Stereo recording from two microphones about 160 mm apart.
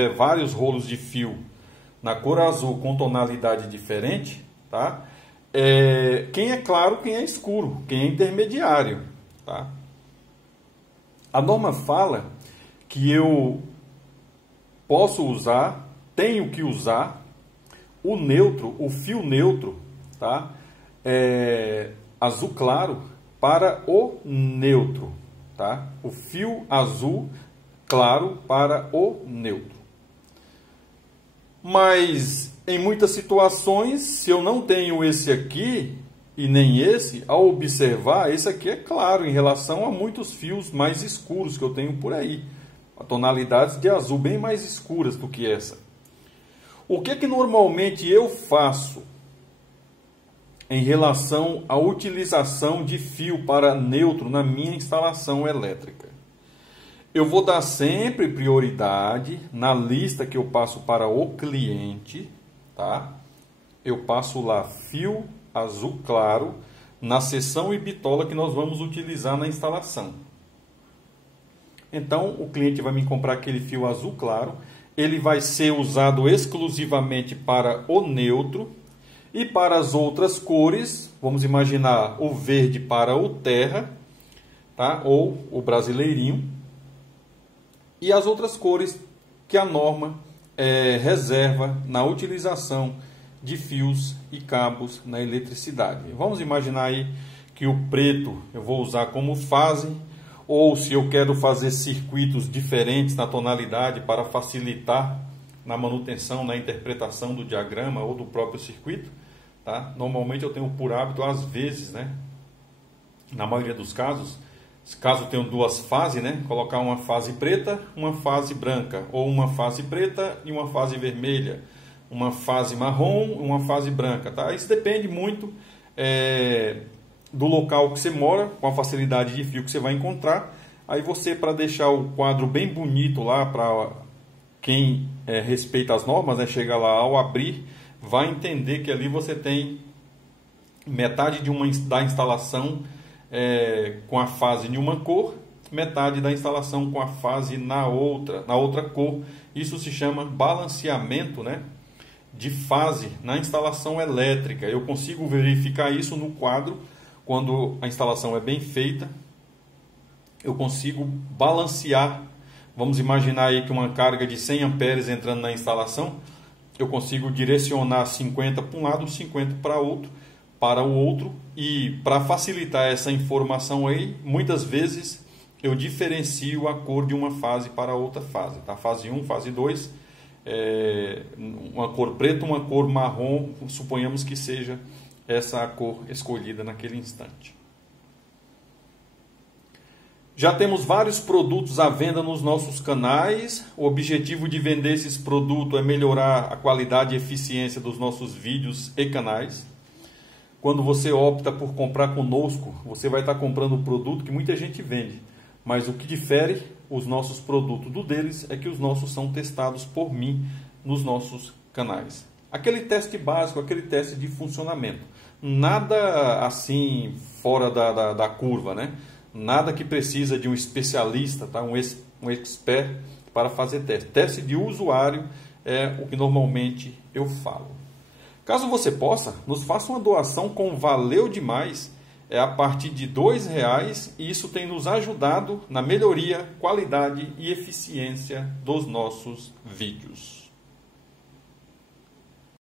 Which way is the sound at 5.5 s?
5° left (ahead or behind).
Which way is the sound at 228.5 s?
Centre (ahead or behind).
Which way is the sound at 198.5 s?
5° right (ahead or behind).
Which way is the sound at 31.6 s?
10° right (ahead or behind).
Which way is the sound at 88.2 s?
20° left (ahead or behind).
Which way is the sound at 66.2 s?
10° left (ahead or behind).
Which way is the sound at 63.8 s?
5° left (ahead or behind).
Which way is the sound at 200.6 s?
10° left (ahead or behind).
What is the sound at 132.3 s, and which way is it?
Speech, 10° left (ahead or behind).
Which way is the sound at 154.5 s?
5° right (ahead or behind).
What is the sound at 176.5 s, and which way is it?
A man's voice, centre (ahead or behind).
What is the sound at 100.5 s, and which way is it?
A man's voice, 10° left (ahead or behind).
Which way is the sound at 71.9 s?
15° left (ahead or behind).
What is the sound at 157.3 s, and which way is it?
Speech, 10° left (ahead or behind).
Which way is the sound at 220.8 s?
5° left (ahead or behind).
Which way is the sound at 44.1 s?
15° left (ahead or behind).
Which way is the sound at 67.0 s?
Centre (ahead or behind).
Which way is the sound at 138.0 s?
5° right (ahead or behind).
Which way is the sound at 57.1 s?
Centre (ahead or behind).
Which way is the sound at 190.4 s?
10° left (ahead or behind).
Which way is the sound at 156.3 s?
20° left (ahead or behind).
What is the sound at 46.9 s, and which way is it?
A man's voice, 10° left (ahead or behind).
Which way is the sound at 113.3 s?
10° right (ahead or behind).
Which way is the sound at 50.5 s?
10° left (ahead or behind).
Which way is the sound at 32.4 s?
20° left (ahead or behind).